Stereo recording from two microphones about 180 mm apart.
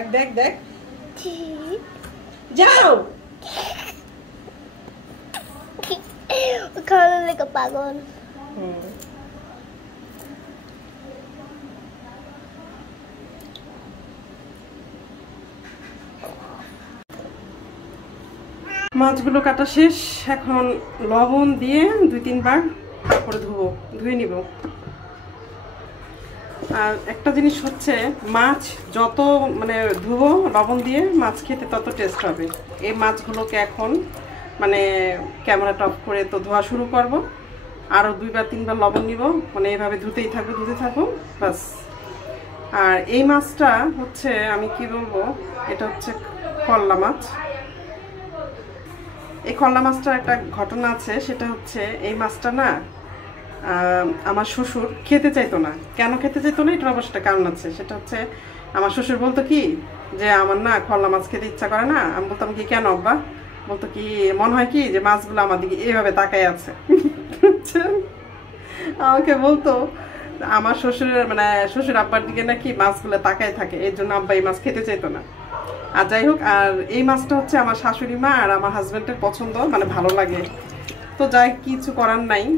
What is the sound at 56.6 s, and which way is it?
Speech, centre (ahead or behind).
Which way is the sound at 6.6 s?
5° left (ahead or behind).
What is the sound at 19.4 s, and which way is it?
A woman's voice, centre (ahead or behind).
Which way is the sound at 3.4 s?
Centre (ahead or behind).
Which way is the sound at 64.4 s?
5° right (ahead or behind).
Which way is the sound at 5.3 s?
10° left (ahead or behind).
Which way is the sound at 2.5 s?
65° right (ahead or behind).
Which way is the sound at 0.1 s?
65° right (ahead or behind).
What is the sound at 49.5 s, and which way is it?
Speech, centre (ahead or behind).